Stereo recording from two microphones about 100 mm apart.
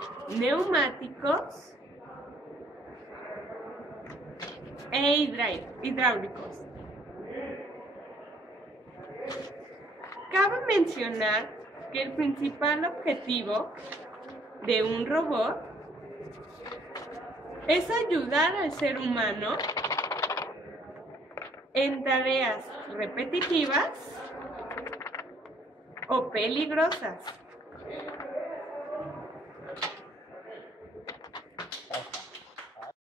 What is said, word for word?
neumáticos e hidráulicos. Cabe mencionar que el principal objetivo de un robot es ayudar al ser humano en tareas repetitivas o peligrosas.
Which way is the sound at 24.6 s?
25° left (ahead or behind).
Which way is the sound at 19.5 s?
40° left (ahead or behind).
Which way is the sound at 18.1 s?
Centre (ahead or behind).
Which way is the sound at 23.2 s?
10° right (ahead or behind).